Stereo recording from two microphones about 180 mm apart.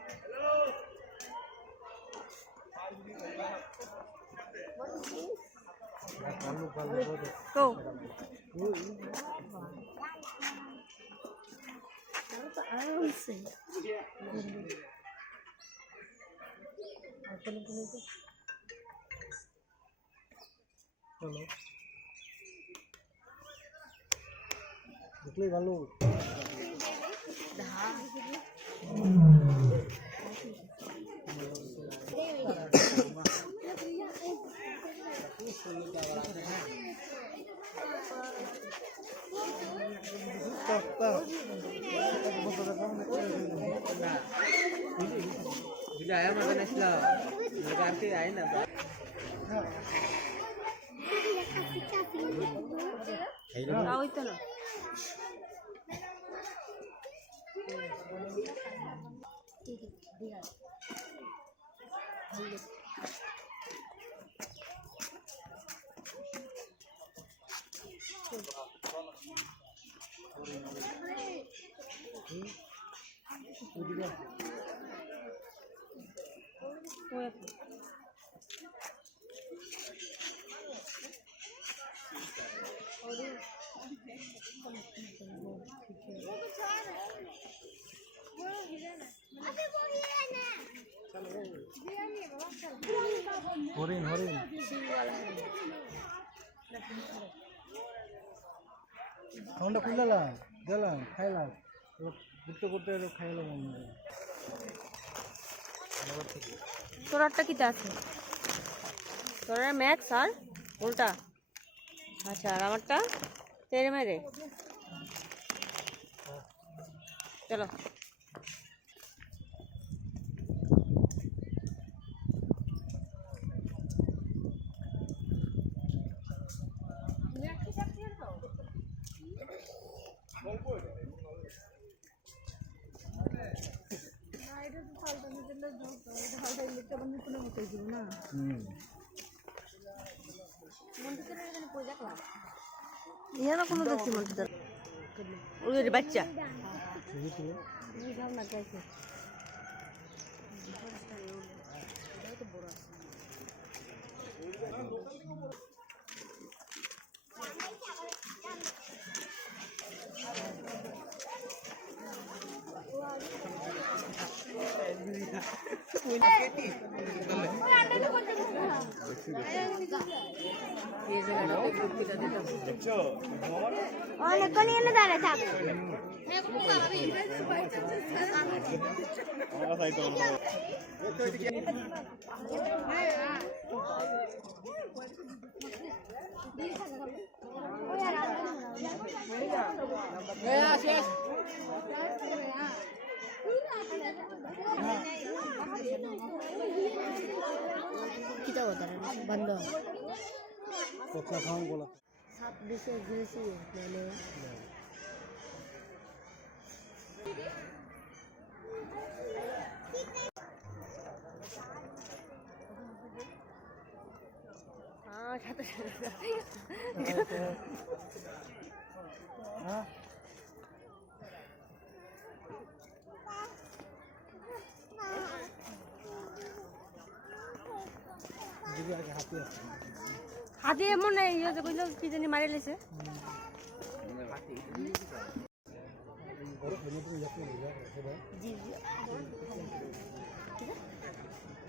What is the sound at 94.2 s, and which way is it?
Children playing, 70° right (ahead or behind).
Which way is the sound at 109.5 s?
10° right (ahead or behind).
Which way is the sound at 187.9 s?
15° left (ahead or behind).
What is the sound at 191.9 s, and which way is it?
Speech, 25° right (ahead or behind).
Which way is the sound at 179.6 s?
30° right (ahead or behind).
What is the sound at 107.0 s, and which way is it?
Speech, 10° right (ahead or behind).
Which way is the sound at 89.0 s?
45° left (ahead or behind).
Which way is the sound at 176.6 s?
65° left (ahead or behind).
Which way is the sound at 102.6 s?
55° right (ahead or behind).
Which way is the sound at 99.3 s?
55° right (ahead or behind).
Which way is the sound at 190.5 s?
35° right (ahead or behind).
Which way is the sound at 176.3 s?
65° left (ahead or behind).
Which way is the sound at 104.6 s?
5° left (ahead or behind).